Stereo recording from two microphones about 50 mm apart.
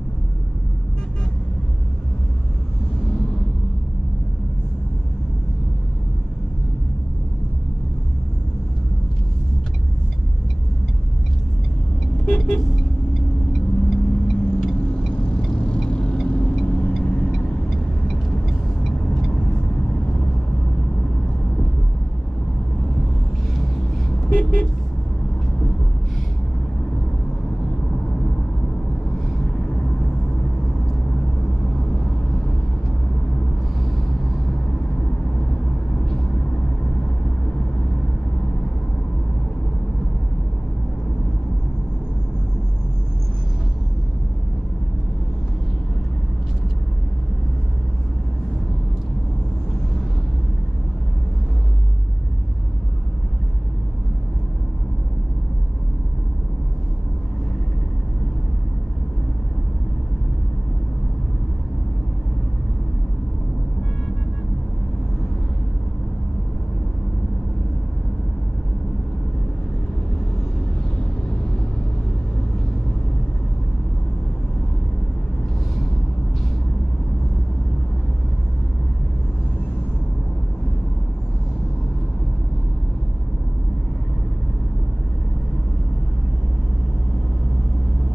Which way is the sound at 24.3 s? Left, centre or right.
Left.